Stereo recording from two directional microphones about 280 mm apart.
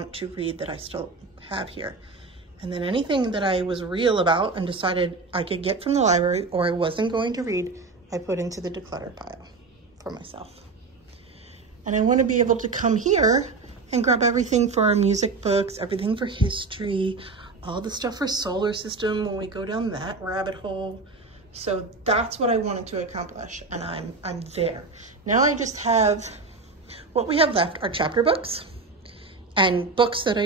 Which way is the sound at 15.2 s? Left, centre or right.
Right.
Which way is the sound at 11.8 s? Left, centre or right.
Right.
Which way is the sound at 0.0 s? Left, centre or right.
Centre.